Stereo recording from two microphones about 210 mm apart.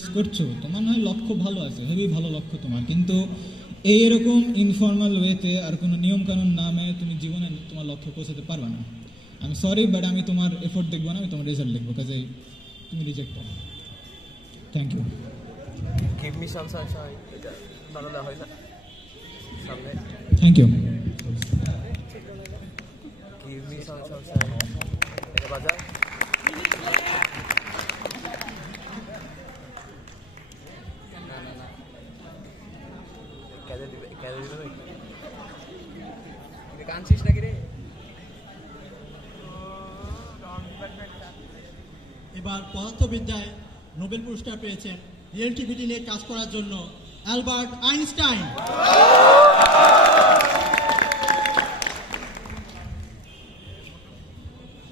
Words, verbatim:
করছো, তোমার নয় লক্ষ্য ভালো আছে, হেভি ভালো লক্ষ্য তোমার, কিন্তু এইরকম ইনফর্মাল ওয়েতে আর কোনো নিয়মকানুন নামে তুমি জীবনে তোমার লক্ষ্যে পৌঁছাতে পারবে না। আমি সরি, বাট আমি তোমার এফোর্ট দেখবো না, আমি তোমার রেজাল্ট দেখবো, কাজে তুমি রিজেক্ট করো। Thank you. Give me some Sunshine, এটা বানালে হয় না সামনে। Thank you. Give me some Sunshine, এটা বাজা। না না না, কেটে দিবে, কেটে দিবে। এটা কাঁদছিস নাকি রে? এবার পদার্থবিদ্যায় নোবেল পুরস্কার পেয়েছেন রিলেটিভিটি নিয়ে কাজ করার জন্য অ্যালবার্ট আইনস্টাইন।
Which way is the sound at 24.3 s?
40° left (ahead or behind).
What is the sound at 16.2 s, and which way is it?
Speech, 15° left (ahead or behind).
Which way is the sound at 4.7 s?
20° right (ahead or behind).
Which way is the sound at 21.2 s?
50° left (ahead or behind).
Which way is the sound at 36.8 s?
45° left (ahead or behind).